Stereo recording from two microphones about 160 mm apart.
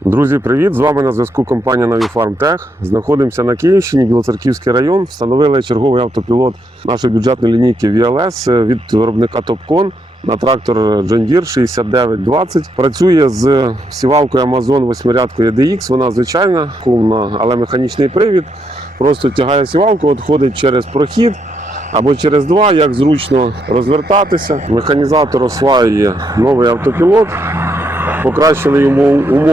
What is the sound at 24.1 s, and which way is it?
Speech, 55° right (ahead or behind).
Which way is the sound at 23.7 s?
70° right (ahead or behind).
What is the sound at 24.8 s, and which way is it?
Speech, 25° right (ahead or behind).